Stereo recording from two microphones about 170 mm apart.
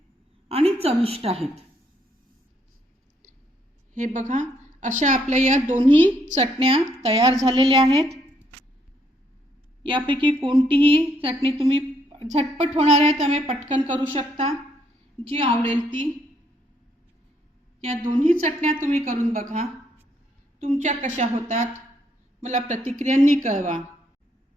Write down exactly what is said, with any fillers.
आणि चविष्ट आहेत। हे बघा, अशा आपल्या या दोन्ही चटण्या तयार झालेल्या आहेत। यापैकी कोणतीही चटणी तुम्ही झटपट होणार आहे त्यामुळे पटकन करू शकता, जी आवडेल ती। या दोन्ही चटण्या तुम्ही करून बघा, तुमच्या कशा होतात मला प्रतिक्रियांनी कळवा।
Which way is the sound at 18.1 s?
45° right (ahead or behind).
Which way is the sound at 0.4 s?
35° right (ahead or behind).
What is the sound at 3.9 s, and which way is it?
A woman's voice, 50° right (ahead or behind).